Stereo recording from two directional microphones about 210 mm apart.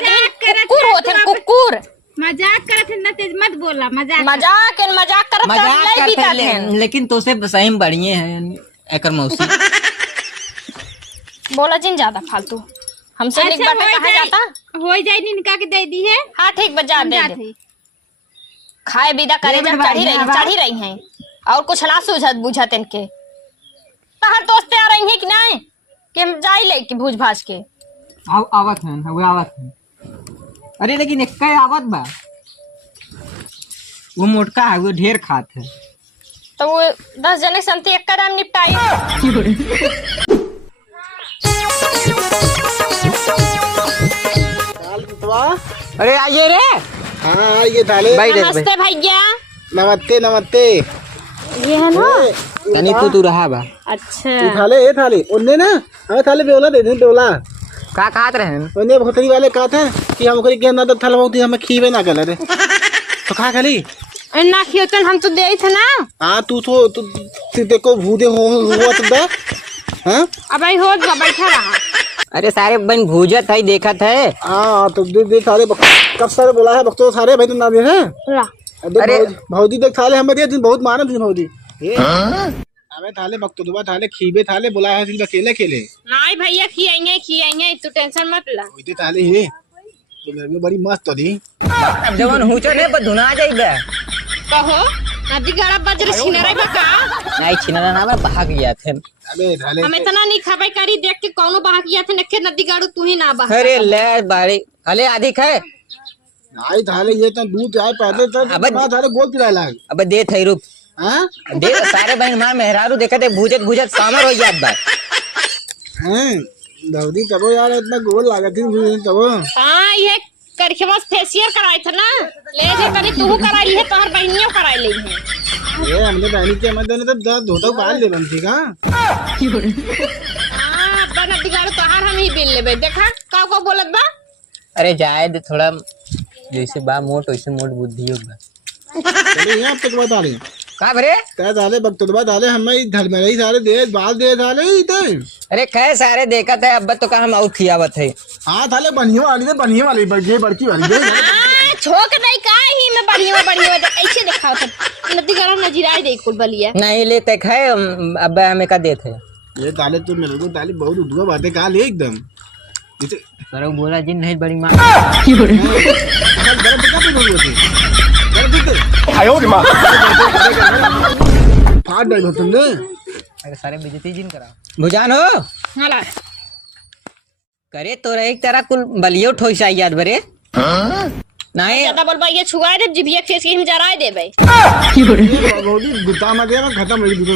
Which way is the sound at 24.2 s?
15° left (ahead or behind).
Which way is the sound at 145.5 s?
40° right (ahead or behind).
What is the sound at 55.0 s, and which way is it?
Speech, 10° left (ahead or behind).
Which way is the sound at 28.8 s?
25° left (ahead or behind).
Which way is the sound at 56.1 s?
5° right (ahead or behind).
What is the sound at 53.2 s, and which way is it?
A woman's voice, 20° right (ahead or behind).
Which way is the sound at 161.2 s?
55° right (ahead or behind).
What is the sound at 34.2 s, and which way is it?
Speech, 35° left (ahead or behind).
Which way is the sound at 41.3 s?
Centre (ahead or behind).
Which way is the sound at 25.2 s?
15° left (ahead or behind).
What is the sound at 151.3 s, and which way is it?
Snicker, 35° right (ahead or behind).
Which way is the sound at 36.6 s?
10° left (ahead or behind).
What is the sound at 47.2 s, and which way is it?
Speech, 50° right (ahead or behind).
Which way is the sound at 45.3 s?
25° right (ahead or behind).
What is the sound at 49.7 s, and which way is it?
Speech, 45° right (ahead or behind).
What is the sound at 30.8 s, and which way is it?
Speech, 30° left (ahead or behind).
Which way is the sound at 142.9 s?
50° right (ahead or behind).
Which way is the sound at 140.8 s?
40° right (ahead or behind).